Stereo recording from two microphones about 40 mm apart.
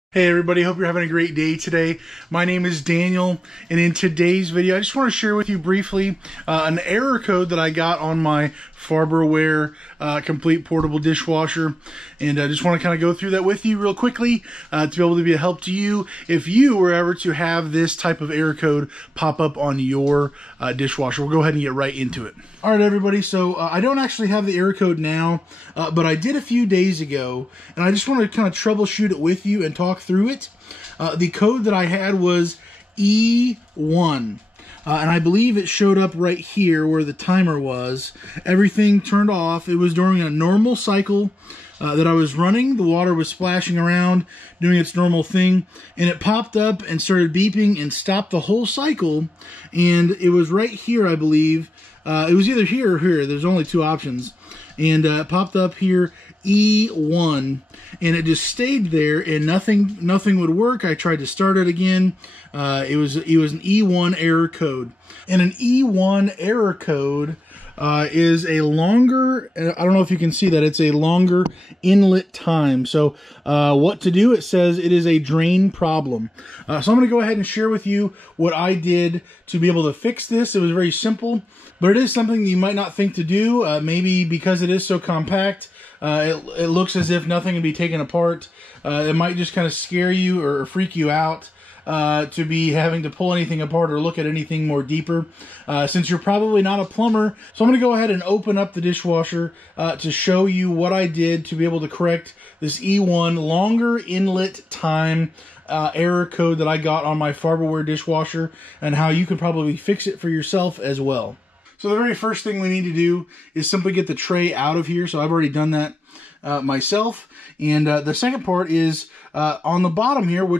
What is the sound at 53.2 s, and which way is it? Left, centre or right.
Speech, right.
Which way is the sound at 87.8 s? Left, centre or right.
Centre.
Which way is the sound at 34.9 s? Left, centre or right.
Right.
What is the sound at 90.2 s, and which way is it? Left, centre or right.
Speech, right.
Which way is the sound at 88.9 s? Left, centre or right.
Left.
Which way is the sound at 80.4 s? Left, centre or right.
Left.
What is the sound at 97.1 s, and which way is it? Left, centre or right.
Speech, left.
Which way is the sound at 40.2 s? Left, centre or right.
Right.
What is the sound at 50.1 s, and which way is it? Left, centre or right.
Speech, right.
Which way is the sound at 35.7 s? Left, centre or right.
Right.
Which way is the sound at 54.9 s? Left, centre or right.
Right.